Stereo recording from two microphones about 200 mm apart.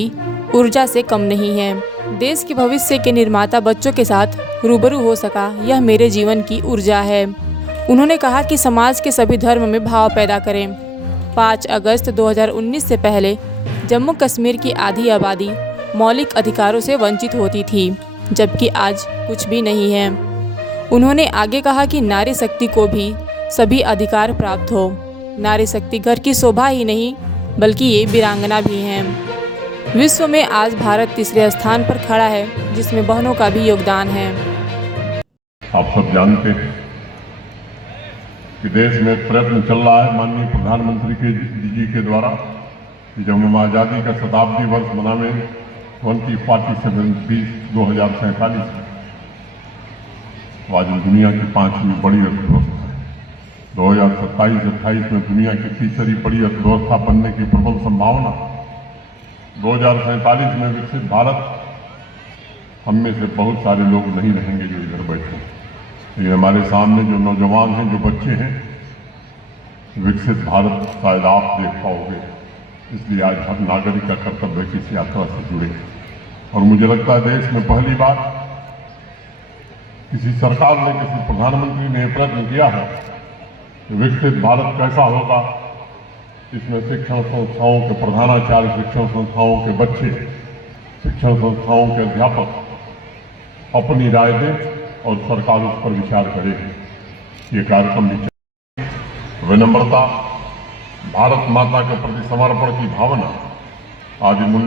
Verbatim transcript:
ऊर्जा से कम नहीं है। देश के भविष्य के निर्माता बच्चों के साथ रूबरू हो सका, यह मेरे जीवन की ऊर्जा है। उन्होंने कहा कि समाज के सभी धर्म में भाव पैदा करें। पाँच अगस्त दो हज़ार उन्नीस से पहले जम्मू कश्मीर की आधी आबादी मौलिक अधिकारों से वंचित होती थी, जबकि आज कुछ भी नहीं है। उन्होंने आगे कहा कि नारी शक्ति को भी सभी अधिकार प्राप्त हो। नारी शक्ति घर की शोभा ही नहीं बल्कि ये वीरांगना भी हैं। विश्व में आज भारत तीसरे स्थान पर खड़ा है, जिसमें बहनों का भी योगदान है। आप सब जानते हैं कि देश में प्रयत्न चल रहा है माननीय प्रधानमंत्री के जी के द्वारा कि जब हम आज़ादी का शताब्दी वर्ष मनाने ट्वेंटी फोर्टी सेवन बीस दो हज़ार सैंतालीस आज दुनिया की पांचवी बड़ी अर्थव्यवस्था है। दो हज़ार सत्ताईस अट्ठाईस में दुनिया की तीसरी बड़ी अर्थव्यवस्था बनने की प्रबल संभावना। दो हज़ार सैंतालीस में विकसित भारत, हम में से बहुत सारे लोग नहीं रहेंगे जो इधर बैठे हैं, लेकिन हमारे सामने जो नौजवान हैं, जो बच्चे हैं, विकसित भारत शायद आप देख पाओगे। इसलिए आज हर नागरिक का कर्तव्य है कि इस यात्रा से जुड़े। और मुझे लगता है देश में पहली बार किसी सरकार ने, किसी प्रधानमंत्री ने प्रयत्न किया है कि विकसित भारत कैसा होगा। इसमें शिक्षण संस्थाओं के प्रधानाचार्य, शिक्षण संस्थाओं के बच्चे, शिक्षण संस्थाओं के अध्यापक अपनी राय दें और सरकार उस पर विचार करे। ये कार्यक्रम विचार, विनम्रता, भारत माता के प्रति समर्पण की भावना आदि मूल्य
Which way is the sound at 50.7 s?
45° right (ahead or behind).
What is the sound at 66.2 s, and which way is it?
A man's voice, 45° right (ahead or behind).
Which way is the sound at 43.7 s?
45° right (ahead or behind).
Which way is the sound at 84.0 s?
45° right (ahead or behind).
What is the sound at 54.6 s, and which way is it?
A man's voice, 30° right (ahead or behind).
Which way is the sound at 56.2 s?
45° right (ahead or behind).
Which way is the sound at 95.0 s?
40° right (ahead or behind).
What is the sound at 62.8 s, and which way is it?
A man's voice, 45° right (ahead or behind).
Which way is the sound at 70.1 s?
30° right (ahead or behind).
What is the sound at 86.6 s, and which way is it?
A man's voice, 45° right (ahead or behind).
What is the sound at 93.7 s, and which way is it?
A man's voice, 50° right (ahead or behind).